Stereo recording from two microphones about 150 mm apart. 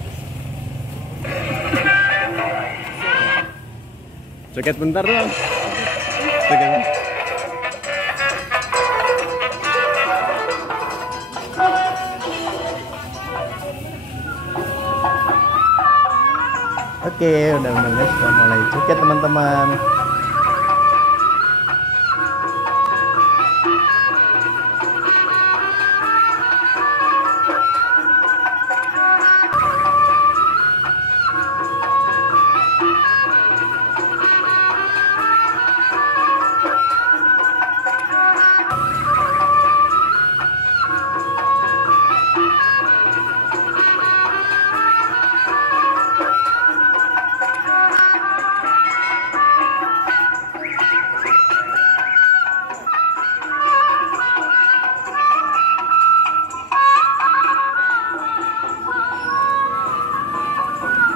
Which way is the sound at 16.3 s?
25° left (ahead or behind).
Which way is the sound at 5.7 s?
15° right (ahead or behind).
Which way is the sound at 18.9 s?
5° left (ahead or behind).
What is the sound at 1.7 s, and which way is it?
Music, 10° right (ahead or behind).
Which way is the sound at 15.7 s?
40° left (ahead or behind).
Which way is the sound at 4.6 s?
10° left (ahead or behind).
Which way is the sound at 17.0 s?
Centre (ahead or behind).